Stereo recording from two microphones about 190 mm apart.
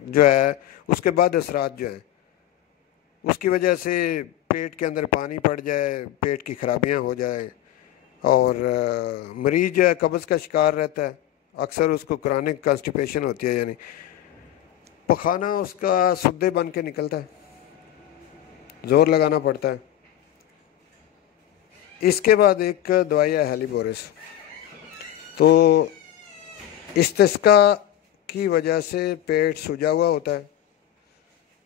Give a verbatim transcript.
जो है उसके बाद असरात जो है उसकी वजह से पेट के अंदर पानी पड़ जाए, पेट की खराबियां हो जाए और मरीज़ जो है कब्ज़ का शिकार रहता है। अक्सर उसको क्रॉनिक कॉन्स्टिपेशन होती है, यानी पखाना उसका सुद्दे बन के निकलता है, ज़ोर लगाना पड़ता है। इसके बाद एक दवाई है हेलीबोरिस। तो इस्तिस्का की वजह से पेट सूजा हुआ होता है,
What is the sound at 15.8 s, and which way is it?
A man's voice, 50° left (ahead or behind).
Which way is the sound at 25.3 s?
60° left (ahead or behind).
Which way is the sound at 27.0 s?
55° left (ahead or behind).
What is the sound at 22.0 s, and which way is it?
A man's voice, 50° left (ahead or behind).